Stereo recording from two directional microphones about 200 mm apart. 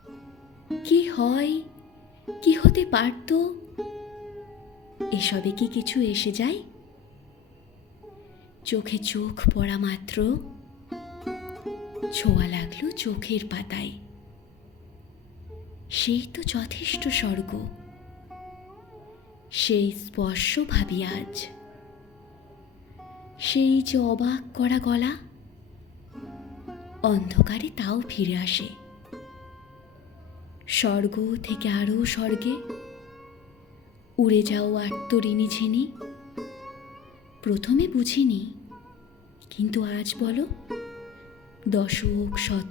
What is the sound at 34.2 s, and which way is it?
A woman's voice, 65° left (ahead or behind).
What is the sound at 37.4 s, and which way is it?
A woman's voice, 65° left (ahead or behind).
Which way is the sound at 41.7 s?
65° left (ahead or behind).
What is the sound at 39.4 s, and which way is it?
A woman's voice, 65° left (ahead or behind).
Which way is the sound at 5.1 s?
65° left (ahead or behind).